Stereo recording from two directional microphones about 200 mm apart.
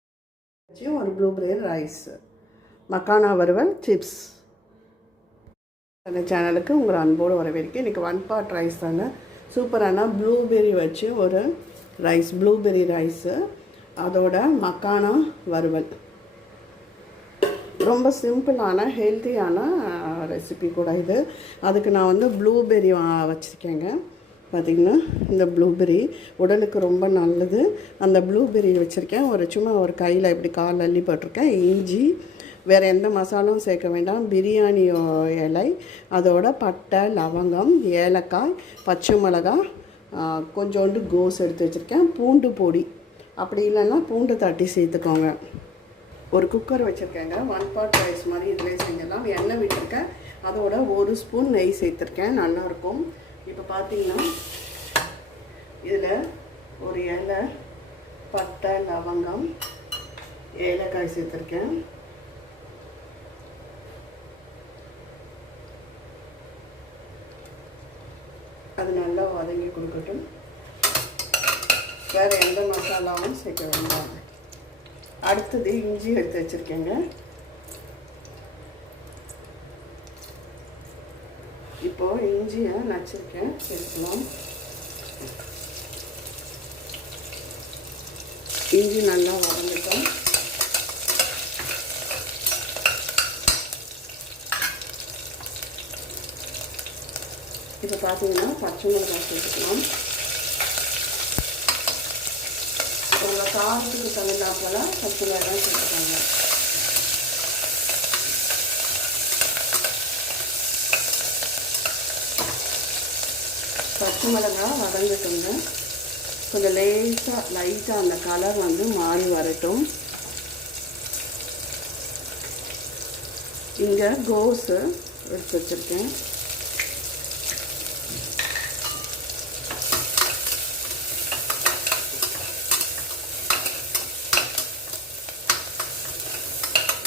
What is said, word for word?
ஒரு blueberry rice, makhana வறுவல், chips. அந்த சேனலுக்கு உங்களை அன்போடு வரவேற்க. இன்றைக்கி ஒன் பார்ட் ரைஸ் தாங்க. சூப்பரான ப்ளூபெர்ரி வச்சு ஒரு ரைஸ், ப்ளூபெர்ரி ரைஸு, அதோட மக்கானா வறுவல். ரொம்ப சிம்பிளான ஹெல்த்தியான ரெசிபி கூட இது. அதுக்கு நான் வந்து ப்ளூபெர்ரி வச்சுருக்கேங்க. பார்த்திங்கன்னா இந்த ப்ளூபெர்ரி உடலுக்கு ரொம்ப நல்லது. அந்த ப்ளூபெர்ரி வச்சுருக்கேன். ஒரு சும்மா ஒரு கையில் இப்படி கால் அள்ளி போட்டிருக்கேன். இஞ்சி, வேறு எந்த மசாலாவும் சேர்க்க வேண்டாம். பிரியாணி இலை, அதோட பட்டை, லவங்கம், ஏலக்காய், பச்சை மிளகாய், கொஞ்சோண்டு கோஸ் எடுத்து வச்சுருக்கேன். பூண்டு பொடி, அப்படி இல்லைன்னா பூண்டு தட்டி சேர்த்துக்கோங்க. ஒரு குக்கர் வச்சுருக்கேங்க. ஒன் பார்ட் ரைஸ் மாதிரி இதிலே செஞ்சலாம். எண்ணெய் விட்டுருக்கேன். அதோட ஒரு ஸ்பூன் நெய் சேர்த்துருக்கேன். நல்லாயிருக்கும். இப்போ பார்த்தீங்கன்னா இதில் ஒரு இலை, பட்டை, லவங்கம், ஏலக்காய் சேர்த்துருக்கேன். அது நல்லா வதங்கி கொடுக்கட்டும். வேறு எந்த மசாலாவும் சேர்க்க வேண்டாம். அடுத்தது இஞ்சி எடுத்து வச்சுருக்கேங்க. இப்போது இஞ்சியை நச்சிருக்கேன், சேர்க்கலாம். இஞ்சி நல்லா வதங்கிட்டோம். இப்போ பார்த்தீங்கன்னா பச்சை மிளகாய் சேர்த்துக்கலாம். உங்கள் காரத்துக்கு தகுந்தாப்போல பச்சை மிளகாய் சேர்த்துக்காங்க. பச்சை மிளகாய் வதங்கிட்டோங்க. கொஞ்சம் லேசாக லைட்டாக அந்த கலர் வந்து மாறி வரட்டும். இங்கே கோஸு எடுத்து வச்சுருக்கேன்.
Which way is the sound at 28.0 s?
40° left (ahead or behind).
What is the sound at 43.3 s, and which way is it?
Speech, 15° left (ahead or behind).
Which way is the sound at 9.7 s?
5° left (ahead or behind).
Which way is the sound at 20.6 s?
20° left (ahead or behind).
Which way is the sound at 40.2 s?
20° left (ahead or behind).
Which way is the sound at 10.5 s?
30° left (ahead or behind).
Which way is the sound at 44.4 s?
35° left (ahead or behind).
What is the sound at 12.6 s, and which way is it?
Speech, 30° left (ahead or behind).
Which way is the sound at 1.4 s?
20° left (ahead or behind).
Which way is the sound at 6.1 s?
5° left (ahead or behind).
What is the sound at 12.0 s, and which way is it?
Speech, 45° left (ahead or behind).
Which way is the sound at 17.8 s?
15° left (ahead or behind).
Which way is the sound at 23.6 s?
30° left (ahead or behind).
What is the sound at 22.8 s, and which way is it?
Speech, 55° left (ahead or behind).